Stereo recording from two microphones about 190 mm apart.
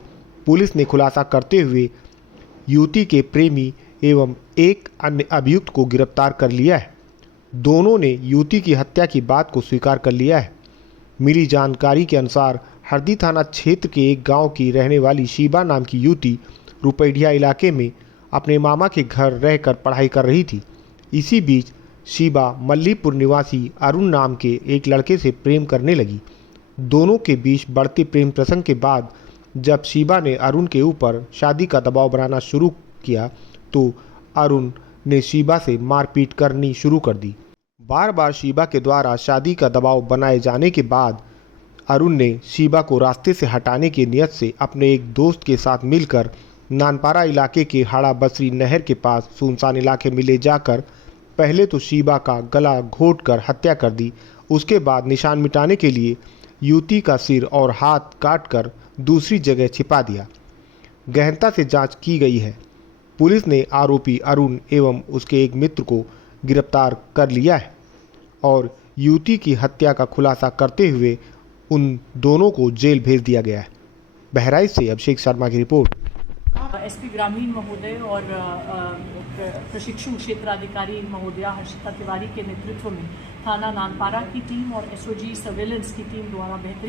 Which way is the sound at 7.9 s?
45° left (ahead or behind).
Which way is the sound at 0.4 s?
45° left (ahead or behind).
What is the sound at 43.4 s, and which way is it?
Speech, 50° left (ahead or behind).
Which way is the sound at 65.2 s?
45° left (ahead or behind).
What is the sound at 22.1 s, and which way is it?
Speech, 45° left (ahead or behind).